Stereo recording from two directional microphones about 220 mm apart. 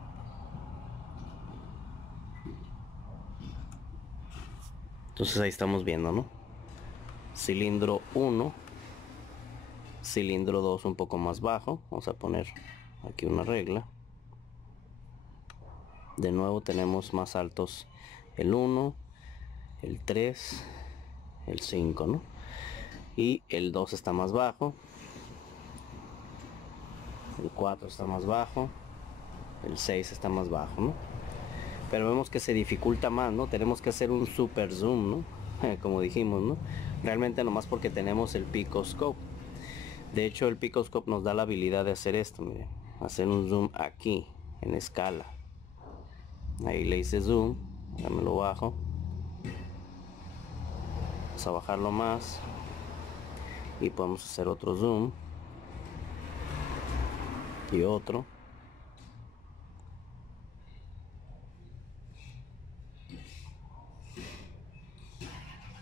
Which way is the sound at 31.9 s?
15° left (ahead or behind).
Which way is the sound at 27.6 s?
20° left (ahead or behind).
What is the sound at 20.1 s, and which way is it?
Speech, 20° left (ahead or behind).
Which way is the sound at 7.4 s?
10° left (ahead or behind).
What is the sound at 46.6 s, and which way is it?
Speech, 15° left (ahead or behind).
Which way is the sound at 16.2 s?
20° left (ahead or behind).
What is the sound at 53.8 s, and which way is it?
Speech, 20° left (ahead or behind).